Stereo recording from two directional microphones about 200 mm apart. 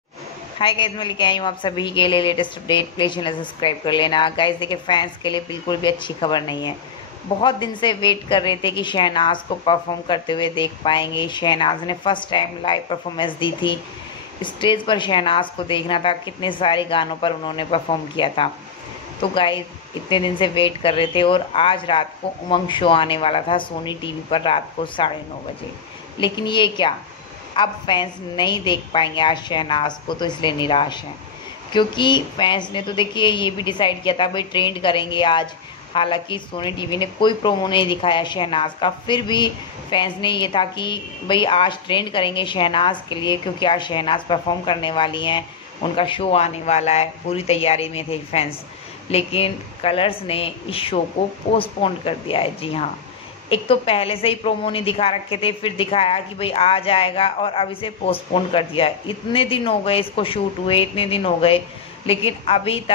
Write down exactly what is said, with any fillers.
Hi guys, मैं लेके आई हूँ आप सभी के लिए latest update. Please channel subscribe कर लेना। गाइस देखिए, फैंस के लिए बिल्कुल भी अच्छी खबर नहीं है। बहुत दिन से वेट कर रहे थे कि शहनाज को परफॉर्म करते हुए देख पाएंगे। शहनाज ने फर्स्ट टाइम लाइव परफॉर्मेंस दी थी। स्टेज पर शहनाज को देखना था, कितने सारे गानों पर उन्होंने परफॉर्म किया था। तो गाइस इतने दिन से वेट कर रहे थे और आज रात को उमंग शो आने वाला था सोनी टीवी पर रात को साढ़े नौ बजे। लेकिन ये क्या, अब फैंस नहीं देख पाएंगे आज शहनाज को, तो इसलिए निराश हैं। क्योंकि फैंस ने तो देखिए ये भी डिसाइड किया था भाई ट्रेंड करेंगे आज। हालांकि सोनी टीवी ने कोई प्रोमो नहीं दिखाया शहनाज का, फिर भी फैंस ने ये था कि भाई आज ट्रेंड करेंगे शहनाज के लिए, क्योंकि आज शहनाज परफॉर्म करने वाली हैं, उनका शो आने वाला है। पूरी तैयारी में थे फैंस, लेकिन कलर्स ने इस शो को पोस्टपोन कर दिया है। जी हाँ, एक तो पहले से ही प्रोमो नहीं दिखा रखे थे, फिर दिखाया कि भाई आ जाएगा और अब इसे पोस्टपोन कर दिया है। इतने दिन हो गए इसको शूट हुए, इतने दिन हो गए, लेकिन अभी तक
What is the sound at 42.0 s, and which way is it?
A woman's voice, 25° left (ahead or behind).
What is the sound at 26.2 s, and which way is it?
Speech, 25° left (ahead or behind).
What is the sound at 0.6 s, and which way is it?
A woman's voice, 25° left (ahead or behind).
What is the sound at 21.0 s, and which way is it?
Speech, 25° left (ahead or behind).